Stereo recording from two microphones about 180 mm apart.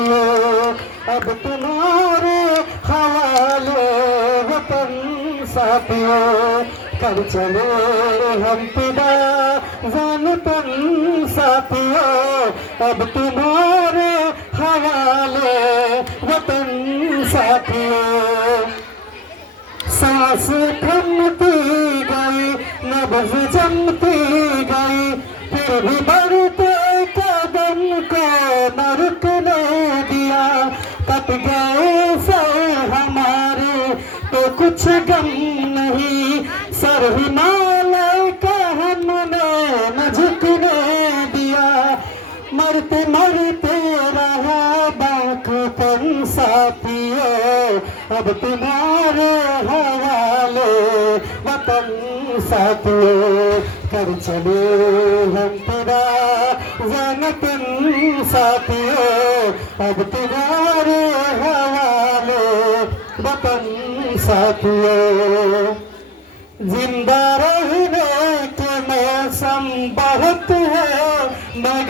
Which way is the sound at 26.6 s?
35° left (ahead or behind).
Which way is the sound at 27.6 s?
40° left (ahead or behind).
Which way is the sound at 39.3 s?
35° left (ahead or behind).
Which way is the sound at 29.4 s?
40° left (ahead or behind).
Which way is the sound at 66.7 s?
40° left (ahead or behind).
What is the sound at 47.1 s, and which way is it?
Carnatic music, 40° left (ahead or behind).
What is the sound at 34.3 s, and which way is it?
Music, 35° left (ahead or behind).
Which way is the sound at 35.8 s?
40° left (ahead or behind).